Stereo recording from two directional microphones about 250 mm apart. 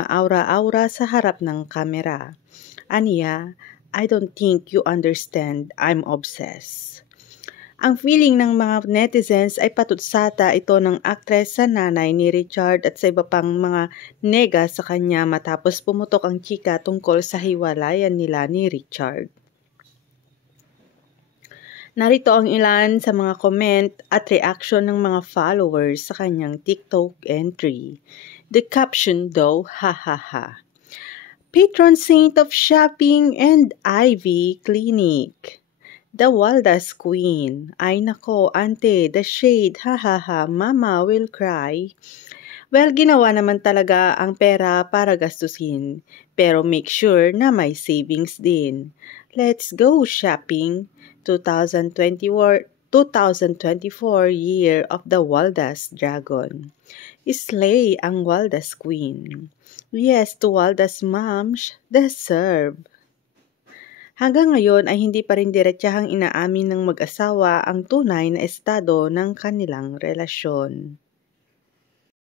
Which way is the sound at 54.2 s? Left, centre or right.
Left.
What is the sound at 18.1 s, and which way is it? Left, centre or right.
Speech, left.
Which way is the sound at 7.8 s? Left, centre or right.
Left.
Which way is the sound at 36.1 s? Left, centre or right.
Left.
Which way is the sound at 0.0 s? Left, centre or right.
Left.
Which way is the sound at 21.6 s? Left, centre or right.
Left.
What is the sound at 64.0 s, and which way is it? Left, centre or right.
Speech, left.